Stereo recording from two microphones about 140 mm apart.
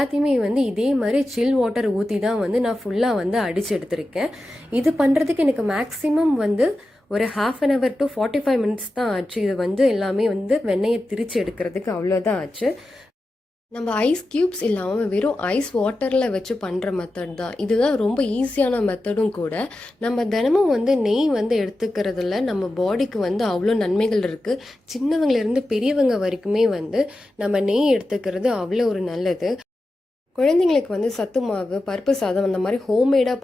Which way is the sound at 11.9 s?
20° left (ahead or behind).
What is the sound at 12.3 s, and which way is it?
A woman's voice, centre (ahead or behind).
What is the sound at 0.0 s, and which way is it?
A woman's voice, centre (ahead or behind).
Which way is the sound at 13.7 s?
10° left (ahead or behind).